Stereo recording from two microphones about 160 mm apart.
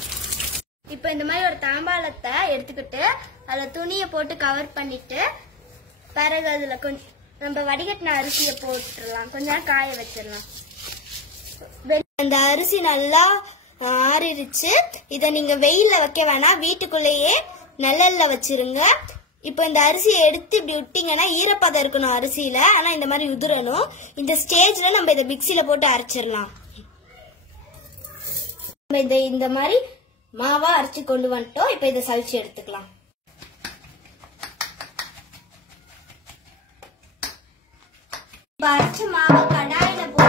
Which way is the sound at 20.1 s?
50° left (ahead or behind).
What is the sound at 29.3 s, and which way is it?
A woman's voice, 30° left (ahead or behind).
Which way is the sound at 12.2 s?
45° left (ahead or behind).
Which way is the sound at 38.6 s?
20° right (ahead or behind).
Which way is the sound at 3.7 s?
55° right (ahead or behind).